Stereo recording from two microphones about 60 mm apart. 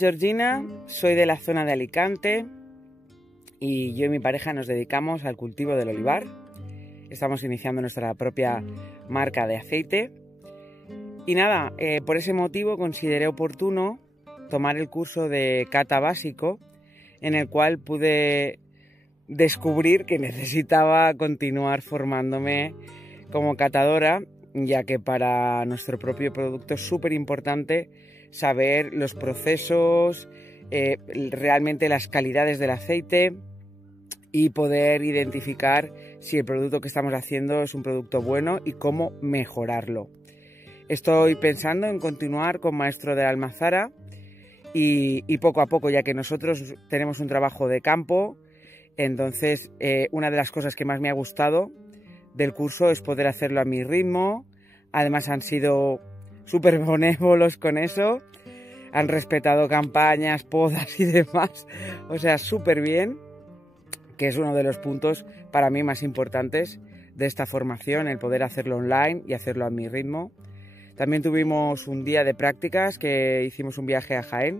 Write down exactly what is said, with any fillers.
Georgina, soy de la zona de Alicante y yo y mi pareja nos dedicamos al cultivo del olivar. Estamos iniciando nuestra propia marca de aceite y nada, eh, por ese motivo consideré oportuno tomar el curso de cata básico, en el cual pude descubrir que necesitaba continuar formándome como catadora, ya que para nuestro propio producto es súper importante saber los procesos, eh, realmente las calidades del aceite y poder identificar si el producto que estamos haciendo es un producto bueno y cómo mejorarlo. Estoy pensando en continuar con Maestro de la Almazara y, y poco a poco, ya que nosotros tenemos un trabajo de campo, entonces eh, una de las cosas que más me ha gustado del curso es poder hacerlo a mi ritmo. Además han sido súper benévolos con eso, han respetado campañas, podas y demás, o sea, súper bien, que es uno de los puntos para mí más importantes de esta formación, el poder hacerlo online y hacerlo a mi ritmo. También tuvimos un día de prácticas que hicimos un viaje a Jaén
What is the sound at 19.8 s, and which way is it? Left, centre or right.
Speech, left.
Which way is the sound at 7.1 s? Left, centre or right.
Left.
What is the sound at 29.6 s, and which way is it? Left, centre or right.
Speech, left.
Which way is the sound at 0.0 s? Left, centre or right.
Left.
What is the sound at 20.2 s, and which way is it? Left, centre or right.
Speech, left.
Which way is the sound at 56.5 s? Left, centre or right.
Left.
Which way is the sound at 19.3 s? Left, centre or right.
Left.